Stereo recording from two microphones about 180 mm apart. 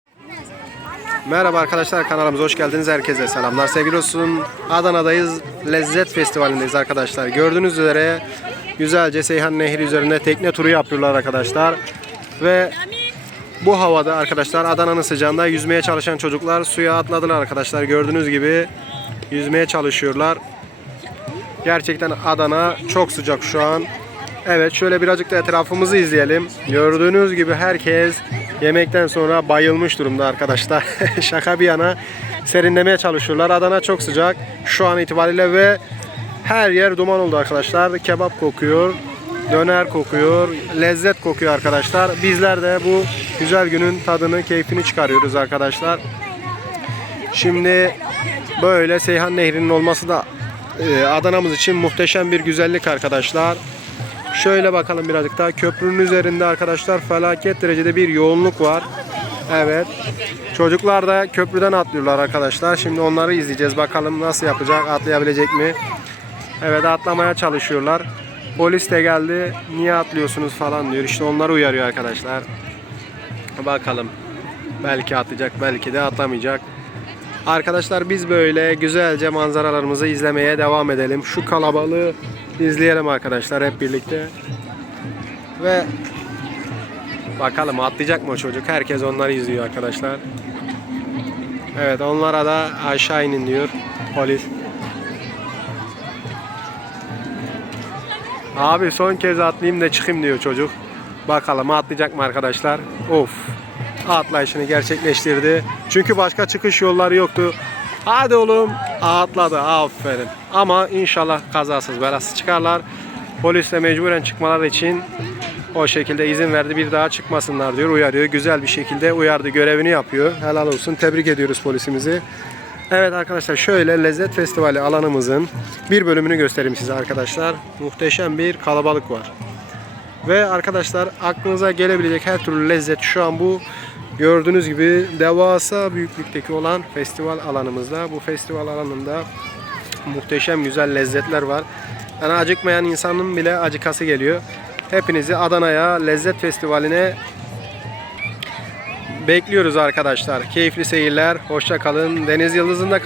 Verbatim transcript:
Merhaba arkadaşlar, kanalımıza hoş geldiniz. Herkese selamlar, sevgili olsun. Adana'dayız, Lezzet Festivali'ndeyiz arkadaşlar. Gördüğünüz üzere güzelce Seyhan Nehri üzerinde tekne turu yapıyorlar arkadaşlar. Ve bu havada arkadaşlar, Adana'nın sıcağında yüzmeye çalışan çocuklar suya atladılar arkadaşlar. Gördüğünüz gibi yüzmeye çalışıyorlar. Gerçekten Adana çok sıcak şu an. Evet, şöyle birazcık da etrafımızı izleyelim. Gördüğünüz gibi herkes yemekten sonra bayılmış durumda arkadaşlar. Şaka bir yana serinlemeye çalışıyorlar. Adana çok sıcak şu an itibariyle ve her yer duman oldu arkadaşlar. Kebap kokuyor, döner kokuyor, lezzet kokuyor arkadaşlar. Bizler de bu güzel günün tadını, keyfini çıkarıyoruz arkadaşlar. Şimdi böyle Seyhan Nehri'nin olması da Adana'mız için muhteşem bir güzellik arkadaşlar. Şöyle bakalım birazcık daha. Köprünün üzerinde arkadaşlar felaket derecede bir yoğunluk var. Evet. Çocuklar da köprüden atlıyorlar arkadaşlar. Şimdi onları izleyeceğiz. Bakalım nasıl yapacak, atlayabilecek mi? Evet, atlamaya çalışıyorlar. Polis de geldi. Niye atlıyorsunuz falan diyor. İşte onları uyarıyor arkadaşlar. Bakalım. Belki atlayacak, belki de atlamayacak. Arkadaşlar biz böyle güzelce manzaralarımızı izlemeye devam edelim. Şu kalabalığı izleyelim arkadaşlar hep birlikte. Ve bakalım atlayacak mı o çocuk? Herkes onları izliyor arkadaşlar. Evet, onlara da aşağı inin diyor polis. Abi son kez atlayayım da çıkayım diyor çocuk. Bakalım atlayacak mı arkadaşlar? Of. Atlayışını gerçekleştirdi. Çünkü başka çıkış yolları yoktu. Hadi oğlum. Atladı. Aferin. Ama inşallah kazasız belasız çıkarlar. Polis de mecburen çıkmaları için o şekilde izin verdi. Bir daha çıkmasınlar diyor. Uyarıyor. Güzel bir şekilde uyardı. Görevini yapıyor. Helal olsun. Tebrik ediyoruz polisimizi. Evet arkadaşlar, şöyle Lezzet Festivali alanımızın bir bölümünü göstereyim size arkadaşlar. Muhteşem bir kalabalık var. Ve arkadaşlar aklınıza gelebilecek her türlü lezzet şu an bu gördüğünüz gibi devasa büyüklükteki olan festival alanımızda. Bu festival alanında muhteşem güzel lezzetler var. Yani acıkmayan insanın bile acıkası geliyor. Hepinizi Adana'ya, Lezzet Festivali'ne bekliyoruz arkadaşlar. Keyifli seyirler. Hoşça kalın. Deniz Yıldızı'nda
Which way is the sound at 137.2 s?
15° right (ahead or behind).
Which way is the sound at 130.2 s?
5° right (ahead or behind).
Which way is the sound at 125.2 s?
15° left (ahead or behind).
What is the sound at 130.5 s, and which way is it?
Speech, 20° right (ahead or behind).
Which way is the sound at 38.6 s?
5° right (ahead or behind).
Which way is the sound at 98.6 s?
10° left (ahead or behind).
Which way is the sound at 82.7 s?
Centre (ahead or behind).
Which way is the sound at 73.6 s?
5° left (ahead or behind).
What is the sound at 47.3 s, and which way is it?
Speech, 15° left (ahead or behind).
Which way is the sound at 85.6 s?
25° left (ahead or behind).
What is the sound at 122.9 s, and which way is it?
Speech, 10° left (ahead or behind).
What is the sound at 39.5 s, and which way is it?
Speech, 5° left (ahead or behind).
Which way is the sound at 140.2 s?
5° left (ahead or behind).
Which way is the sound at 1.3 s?
Centre (ahead or behind).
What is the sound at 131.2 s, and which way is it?
Speech, centre (ahead or behind).